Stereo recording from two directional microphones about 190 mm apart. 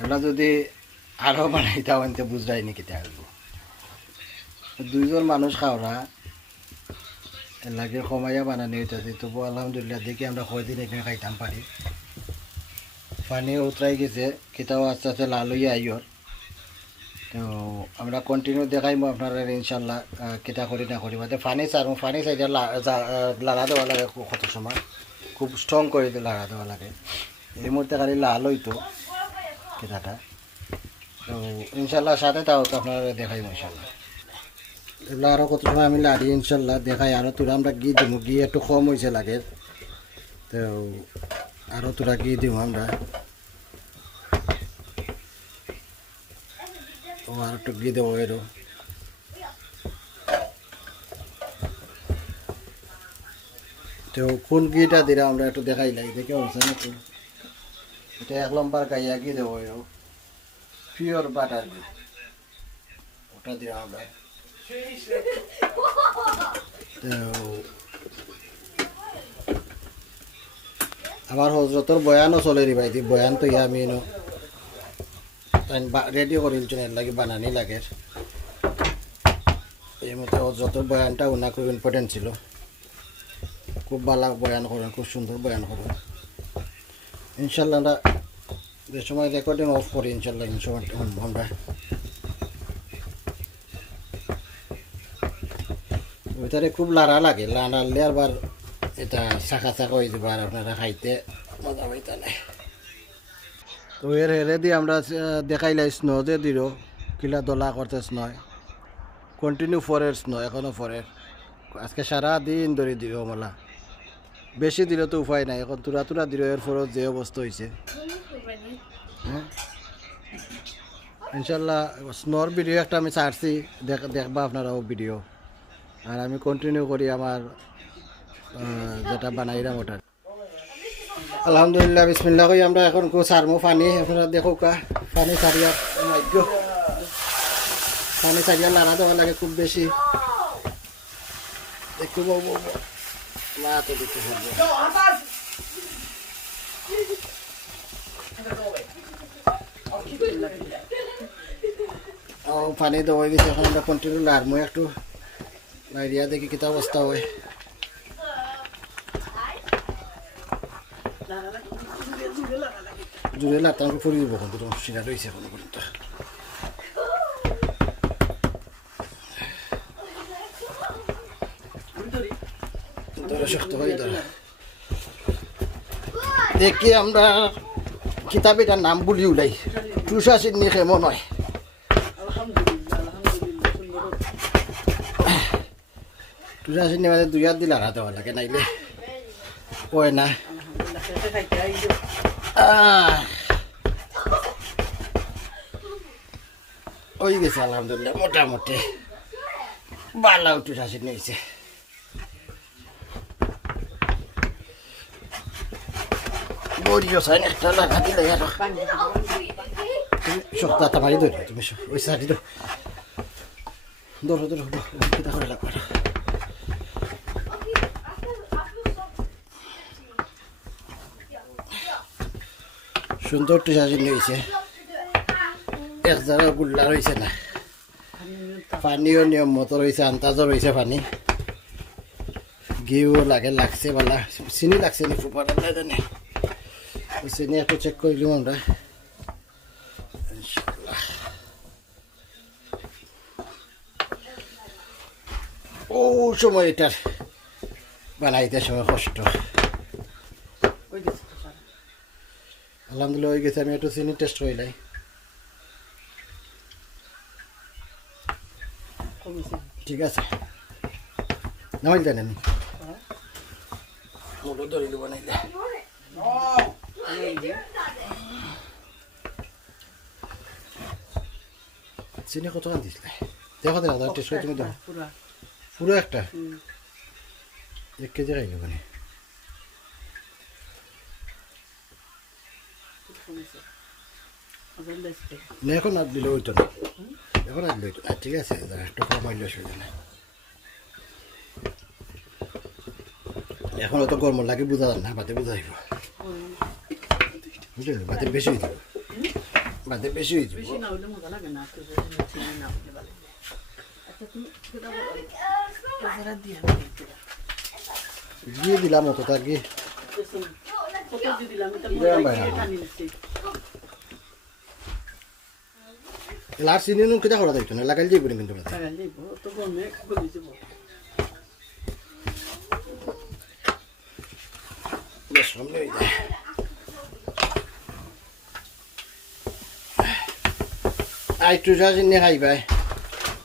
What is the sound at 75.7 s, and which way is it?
Speech, 35° left (ahead or behind).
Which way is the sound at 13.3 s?
Centre (ahead or behind).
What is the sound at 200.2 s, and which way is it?
Speech, 30° left (ahead or behind).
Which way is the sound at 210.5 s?
30° left (ahead or behind).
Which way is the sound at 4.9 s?
5° right (ahead or behind).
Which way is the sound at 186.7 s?
50° left (ahead or behind).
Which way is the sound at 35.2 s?
50° left (ahead or behind).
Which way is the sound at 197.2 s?
30° left (ahead or behind).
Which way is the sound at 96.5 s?
35° left (ahead or behind).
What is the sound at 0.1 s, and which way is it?
Speech, 10° right (ahead or behind).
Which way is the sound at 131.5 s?
40° left (ahead or behind).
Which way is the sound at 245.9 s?
25° left (ahead or behind).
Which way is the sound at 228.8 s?
35° left (ahead or behind).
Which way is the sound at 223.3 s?
60° left (ahead or behind).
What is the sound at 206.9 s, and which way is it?
Speech, 20° left (ahead or behind).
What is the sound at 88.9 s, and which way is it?
Speech, 35° left (ahead or behind).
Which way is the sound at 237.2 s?
35° left (ahead or behind).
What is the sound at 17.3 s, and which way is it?
Speech, 5° left (ahead or behind).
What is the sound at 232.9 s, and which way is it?
Speech, 45° left (ahead or behind).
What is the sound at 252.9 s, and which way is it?
Speech, 45° left (ahead or behind).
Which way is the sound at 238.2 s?
50° left (ahead or behind).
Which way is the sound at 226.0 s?
50° left (ahead or behind).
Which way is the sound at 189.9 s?
35° left (ahead or behind).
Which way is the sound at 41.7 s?
55° left (ahead or behind).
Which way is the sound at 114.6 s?
Centre (ahead or behind).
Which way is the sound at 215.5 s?
35° left (ahead or behind).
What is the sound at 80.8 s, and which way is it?
Speech, 40° left (ahead or behind).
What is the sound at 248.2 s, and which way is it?
Speech, 45° left (ahead or behind).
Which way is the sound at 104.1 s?
Centre (ahead or behind).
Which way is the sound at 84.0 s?
45° left (ahead or behind).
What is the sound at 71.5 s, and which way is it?
Speech, 40° left (ahead or behind).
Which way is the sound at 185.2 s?
30° left (ahead or behind).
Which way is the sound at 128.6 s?
5° right (ahead or behind).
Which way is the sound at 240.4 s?
45° left (ahead or behind).